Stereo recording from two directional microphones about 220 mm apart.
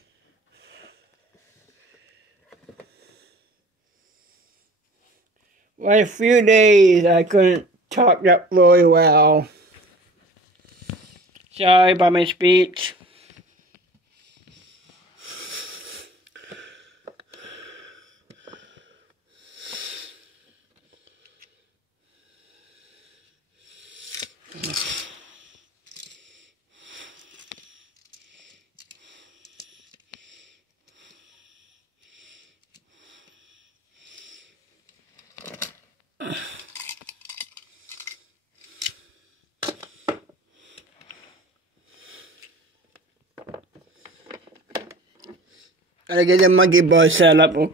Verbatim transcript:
Like a few days I couldn't talk that really well. Sorry about my speech. Gotta get the monkey bar set up.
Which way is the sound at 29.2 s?
55° right (ahead or behind).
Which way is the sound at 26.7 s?
60° right (ahead or behind).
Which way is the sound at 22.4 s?
60° right (ahead or behind).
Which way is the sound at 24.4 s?
45° right (ahead or behind).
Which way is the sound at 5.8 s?
35° right (ahead or behind).